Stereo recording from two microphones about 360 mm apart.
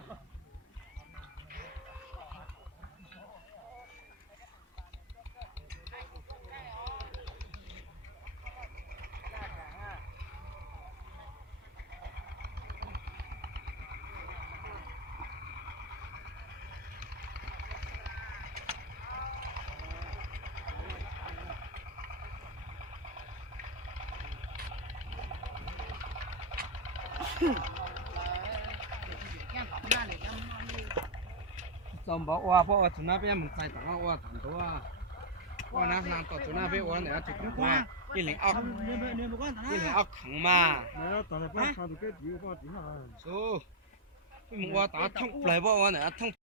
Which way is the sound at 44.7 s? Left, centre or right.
Right.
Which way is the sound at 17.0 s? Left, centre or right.
Right.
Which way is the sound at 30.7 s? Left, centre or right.
Centre.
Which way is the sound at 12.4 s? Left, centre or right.
Right.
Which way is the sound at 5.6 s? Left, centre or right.
Right.